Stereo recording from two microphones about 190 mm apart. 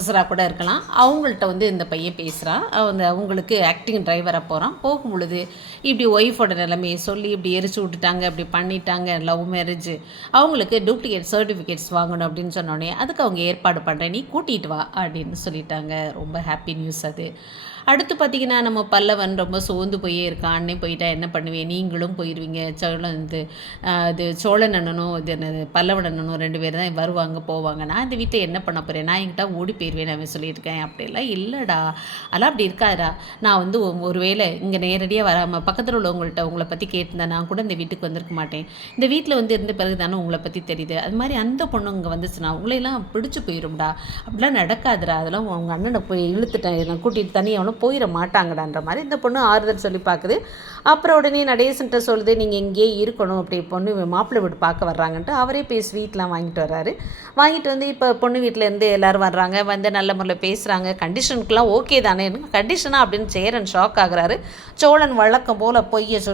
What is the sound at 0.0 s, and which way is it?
A woman's voice, 30° right (ahead or behind).